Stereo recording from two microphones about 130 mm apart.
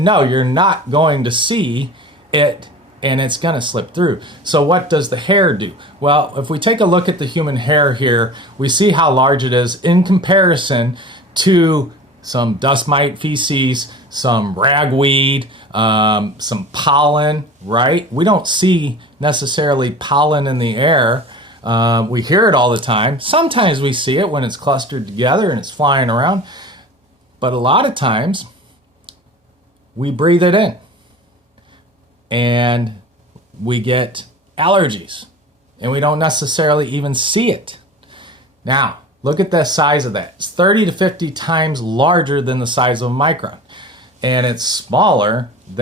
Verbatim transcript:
No, you're not going to see it, and it's going to slip through. So what does the hair do? Well, if we take a look at the human hair here, we see how large it is in comparison to some dust mite feces, some ragweed, um, some pollen, right? We don't see necessarily pollen in the air. Uh, we hear it all the time. Sometimes we see it when it's clustered together and it's flying around. But a lot of times, we breathe it in. And we get allergies. And we don't necessarily even see it. Now, look at the size of that. It's thirty to fifty times larger than the size of a micron. And it's smaller than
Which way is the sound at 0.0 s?
35° right (ahead or behind).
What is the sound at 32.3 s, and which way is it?
Speech, 40° right (ahead or behind).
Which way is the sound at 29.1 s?
40° right (ahead or behind).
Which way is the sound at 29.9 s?
45° right (ahead or behind).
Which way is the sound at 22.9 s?
45° right (ahead or behind).